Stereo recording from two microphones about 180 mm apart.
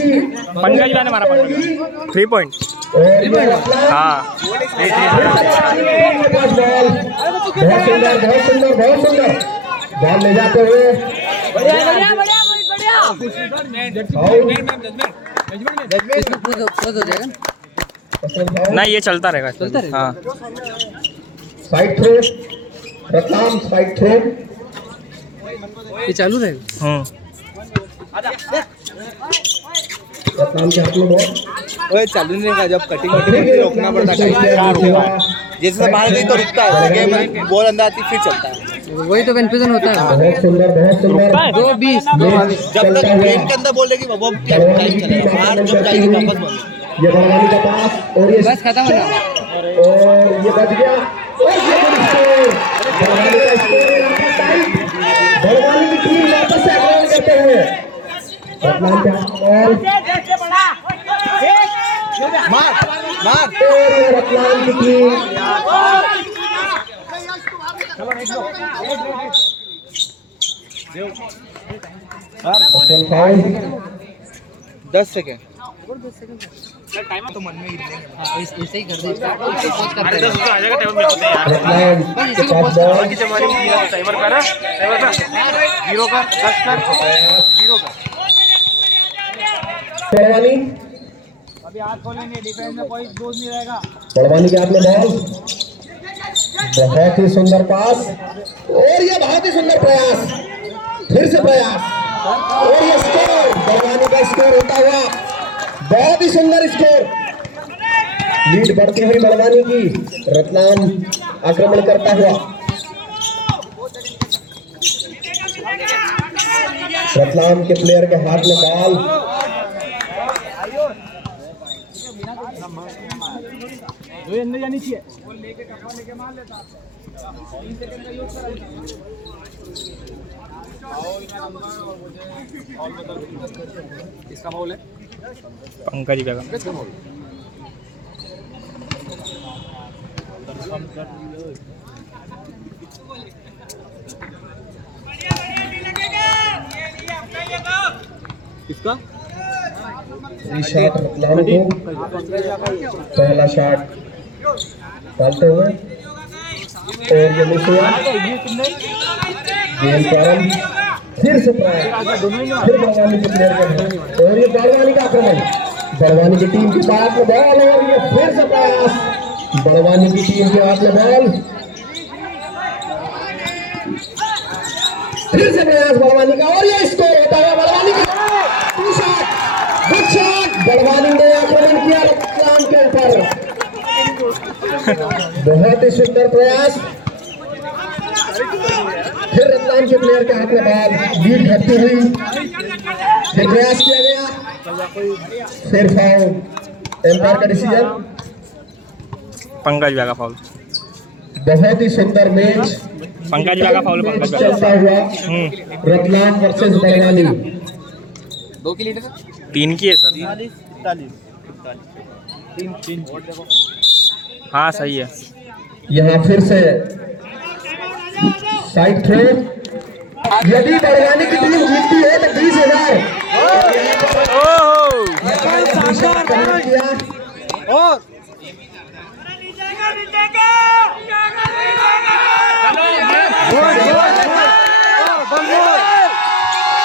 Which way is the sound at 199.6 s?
15° right (ahead or behind).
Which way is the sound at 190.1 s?
65° right (ahead or behind).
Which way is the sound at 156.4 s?
5° right (ahead or behind).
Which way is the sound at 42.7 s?
55° right (ahead or behind).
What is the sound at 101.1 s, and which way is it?
Speech, 80° right.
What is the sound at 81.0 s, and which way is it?
A man's voice, 25° right (ahead or behind).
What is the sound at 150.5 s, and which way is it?
A man's voice, 60° right (ahead or behind).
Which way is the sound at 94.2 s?
40° right (ahead or behind).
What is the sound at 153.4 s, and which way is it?
A man's voice, 55° right (ahead or behind).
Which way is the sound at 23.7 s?
65° right (ahead or behind).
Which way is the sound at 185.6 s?
65° right (ahead or behind).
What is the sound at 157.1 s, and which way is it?
A man's voice, 65° right (ahead or behind).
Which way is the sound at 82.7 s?
20° right (ahead or behind).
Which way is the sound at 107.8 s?
45° right (ahead or behind).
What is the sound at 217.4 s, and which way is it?
Chatter, 75° right (ahead or behind).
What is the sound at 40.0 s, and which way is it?
A man's voice, 65° right (ahead or behind).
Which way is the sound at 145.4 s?
65° right (ahead or behind).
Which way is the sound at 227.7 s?
55° left (ahead or behind).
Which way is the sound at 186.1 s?
75° right (ahead or behind).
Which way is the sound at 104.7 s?
35° right (ahead or behind).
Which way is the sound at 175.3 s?
65° right (ahead or behind).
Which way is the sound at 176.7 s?
40° right (ahead or behind).